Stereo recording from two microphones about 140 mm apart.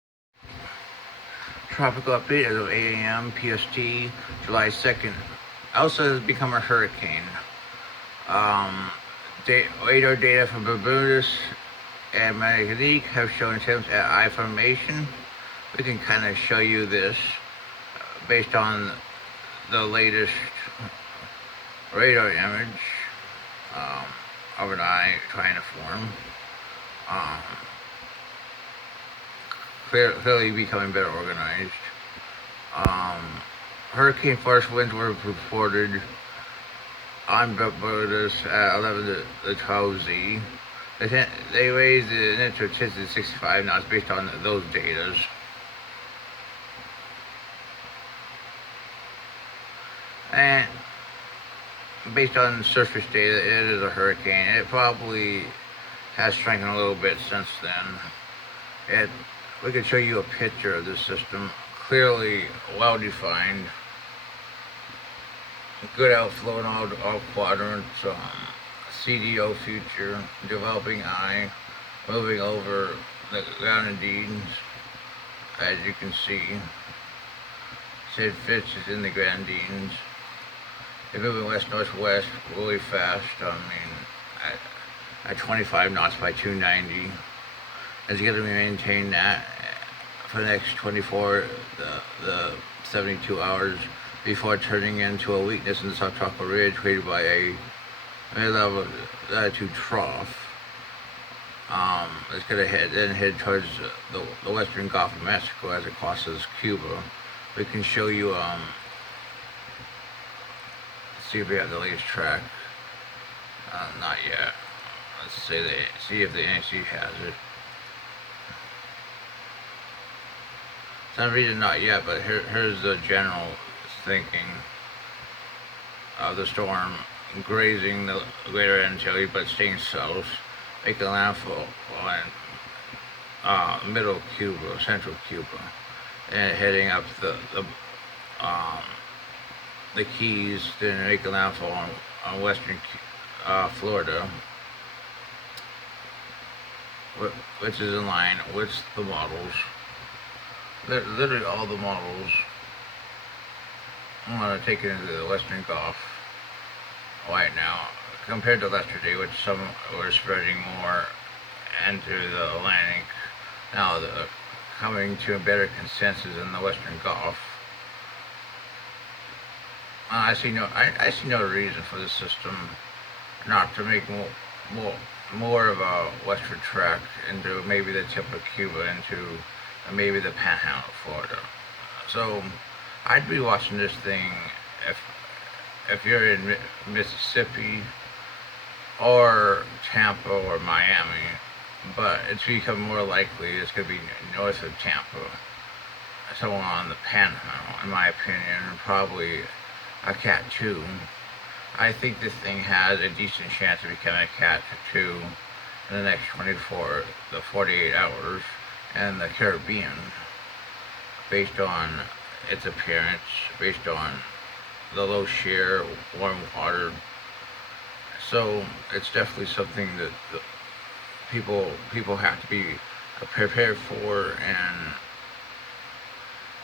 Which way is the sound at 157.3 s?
25° right (ahead or behind).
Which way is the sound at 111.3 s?
20° right (ahead or behind).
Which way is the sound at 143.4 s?
30° right (ahead or behind).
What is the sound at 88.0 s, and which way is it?
Speech, 25° right (ahead or behind).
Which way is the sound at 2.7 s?
20° right (ahead or behind).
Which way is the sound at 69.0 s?
25° right (ahead or behind).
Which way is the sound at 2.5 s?
5° right (ahead or behind).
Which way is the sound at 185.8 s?
25° right (ahead or behind).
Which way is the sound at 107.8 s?
25° right (ahead or behind).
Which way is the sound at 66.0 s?
25° right (ahead or behind).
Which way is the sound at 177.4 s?
25° right (ahead or behind).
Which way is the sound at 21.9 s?
20° right (ahead or behind).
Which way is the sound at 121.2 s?
30° right (ahead or behind).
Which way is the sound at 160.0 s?
20° right (ahead or behind).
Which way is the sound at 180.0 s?
25° right (ahead or behind).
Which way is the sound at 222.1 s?
25° right (ahead or behind).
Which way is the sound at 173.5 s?
25° right (ahead or behind).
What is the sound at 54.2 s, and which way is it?
Speech, 25° right (ahead or behind).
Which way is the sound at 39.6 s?
15° right (ahead or behind).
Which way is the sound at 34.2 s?
20° right (ahead or behind).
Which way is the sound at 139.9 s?
30° right (ahead or behind).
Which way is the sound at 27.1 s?
20° right (ahead or behind).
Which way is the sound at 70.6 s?
25° right (ahead or behind).